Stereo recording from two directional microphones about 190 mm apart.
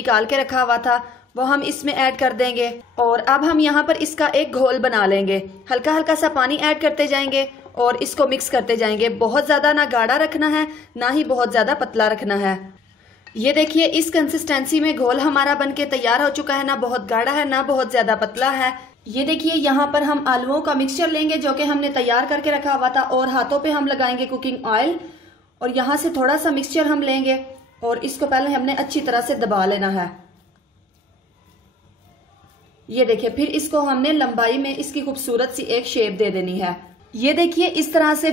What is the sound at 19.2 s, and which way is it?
A woman's voice, 20° right (ahead or behind).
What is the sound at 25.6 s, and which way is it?
A woman's voice, 25° right (ahead or behind).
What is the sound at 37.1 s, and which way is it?
A woman's voice, 15° right (ahead or behind).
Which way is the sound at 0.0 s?
5° left (ahead or behind).